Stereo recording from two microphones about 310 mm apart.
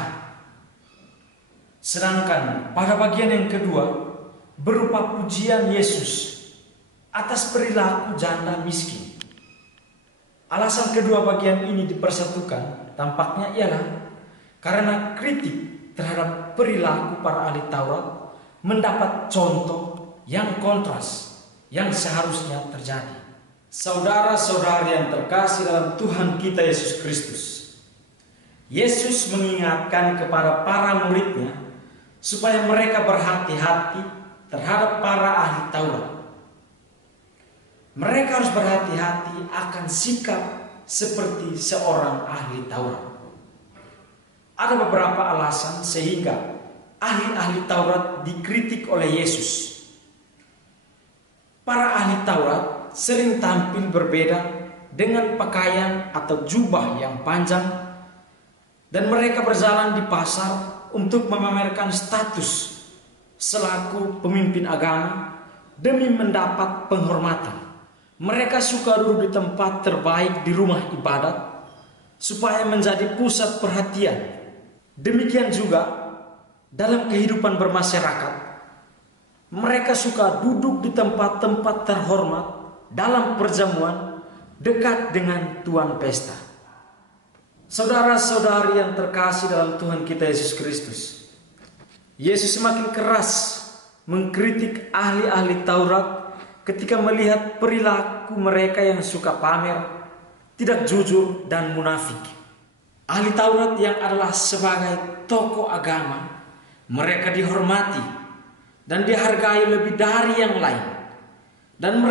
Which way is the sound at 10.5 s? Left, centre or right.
Centre.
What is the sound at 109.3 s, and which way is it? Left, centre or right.
Speech, centre.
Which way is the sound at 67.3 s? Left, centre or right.
Centre.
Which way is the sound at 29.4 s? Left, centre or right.
Centre.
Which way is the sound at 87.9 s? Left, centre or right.
Centre.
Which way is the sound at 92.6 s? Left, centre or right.
Centre.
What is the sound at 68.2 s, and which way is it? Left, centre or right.
A man's voice, centre.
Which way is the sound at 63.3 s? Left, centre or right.
Centre.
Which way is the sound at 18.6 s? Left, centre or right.
Centre.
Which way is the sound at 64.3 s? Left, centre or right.
Centre.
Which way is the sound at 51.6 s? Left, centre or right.
Centre.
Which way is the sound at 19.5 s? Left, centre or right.
Centre.